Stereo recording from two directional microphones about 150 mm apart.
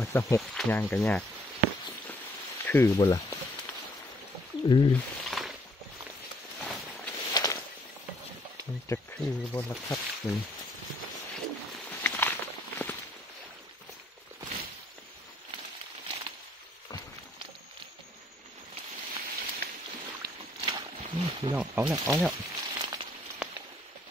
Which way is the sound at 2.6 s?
15° left (ahead or behind).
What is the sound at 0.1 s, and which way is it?
Speech, 20° left (ahead or behind).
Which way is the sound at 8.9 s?
20° left (ahead or behind).